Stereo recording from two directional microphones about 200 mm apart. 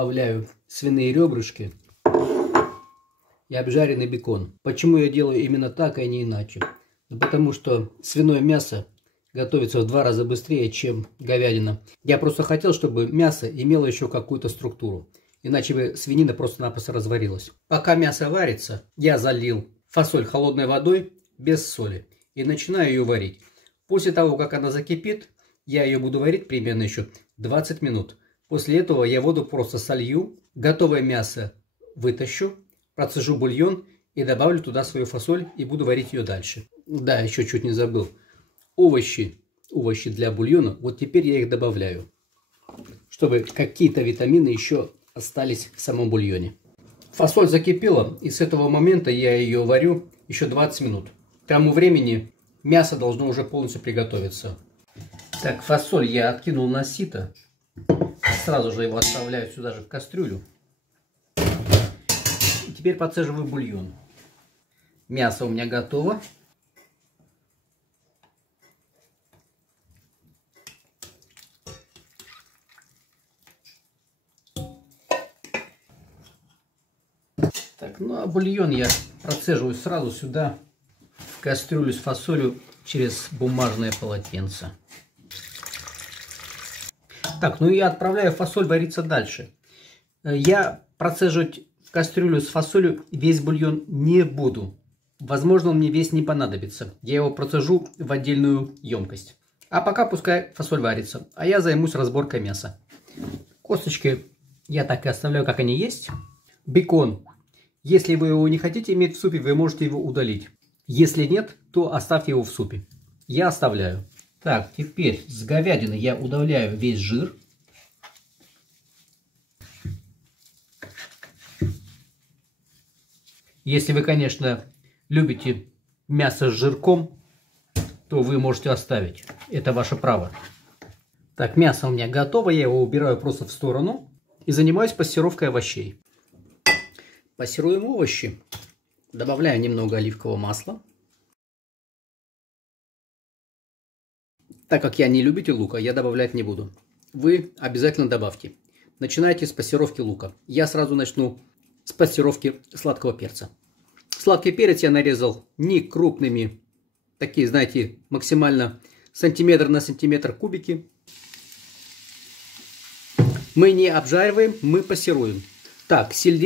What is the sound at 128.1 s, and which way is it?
Speech, 5° right (ahead or behind).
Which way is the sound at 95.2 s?
5° right (ahead or behind).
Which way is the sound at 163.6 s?
50° left (ahead or behind).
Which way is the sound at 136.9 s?
50° left (ahead or behind).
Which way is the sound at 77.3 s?
10° right (ahead or behind).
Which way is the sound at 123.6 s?
10° right (ahead or behind).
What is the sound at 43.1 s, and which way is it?
Speech, 40° left (ahead or behind).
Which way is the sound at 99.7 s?
5° right (ahead or behind).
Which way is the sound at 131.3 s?
10° left (ahead or behind).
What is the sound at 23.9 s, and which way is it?
Speech, 50° left (ahead or behind).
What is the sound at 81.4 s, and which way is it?
Speech, centre (ahead or behind).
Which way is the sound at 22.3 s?
50° left (ahead or behind).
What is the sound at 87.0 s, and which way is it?
Speech, 5° right (ahead or behind).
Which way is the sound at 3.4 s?
45° left (ahead or behind).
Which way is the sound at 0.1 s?
35° left (ahead or behind).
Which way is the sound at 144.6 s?
50° left (ahead or behind).